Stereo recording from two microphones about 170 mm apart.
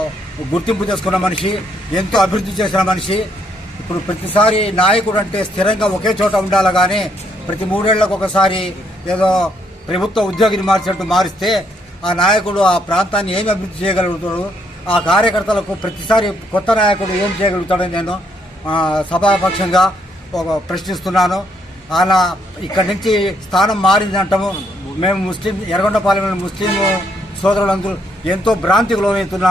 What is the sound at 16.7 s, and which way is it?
Speech, 30° left (ahead or behind).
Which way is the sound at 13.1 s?
35° left (ahead or behind).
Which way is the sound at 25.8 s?
Centre (ahead or behind).